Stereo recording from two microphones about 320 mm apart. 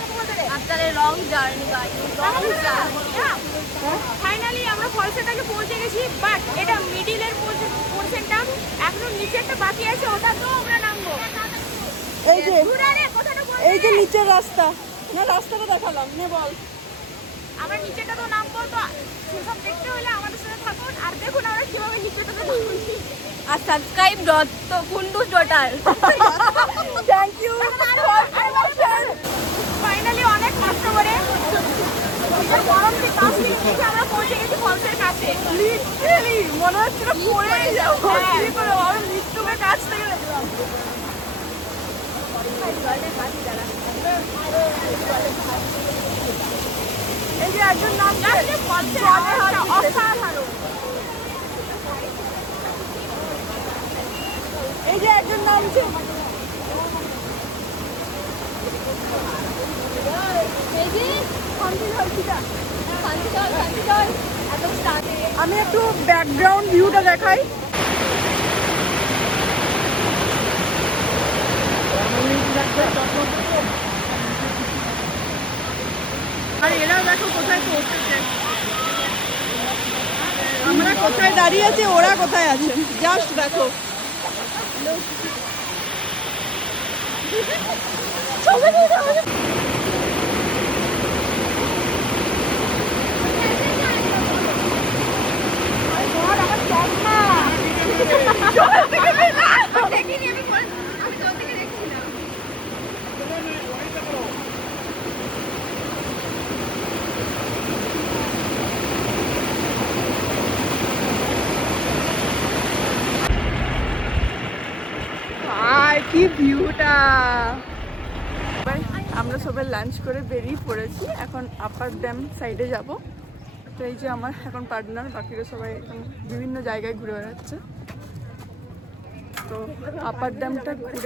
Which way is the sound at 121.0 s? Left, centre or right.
Centre.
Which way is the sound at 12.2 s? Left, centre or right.
Centre.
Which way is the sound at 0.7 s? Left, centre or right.
Centre.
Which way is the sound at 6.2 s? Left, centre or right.
Centre.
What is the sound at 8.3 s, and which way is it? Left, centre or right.
Speech, centre.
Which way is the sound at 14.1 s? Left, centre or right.
Centre.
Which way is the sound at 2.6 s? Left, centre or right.
Centre.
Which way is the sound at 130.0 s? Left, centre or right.
Centre.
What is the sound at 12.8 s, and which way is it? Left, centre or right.
Speech, right.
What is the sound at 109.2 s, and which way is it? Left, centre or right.
Train, centre.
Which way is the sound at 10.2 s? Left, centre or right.
Centre.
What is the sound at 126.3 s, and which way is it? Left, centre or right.
Speech, centre.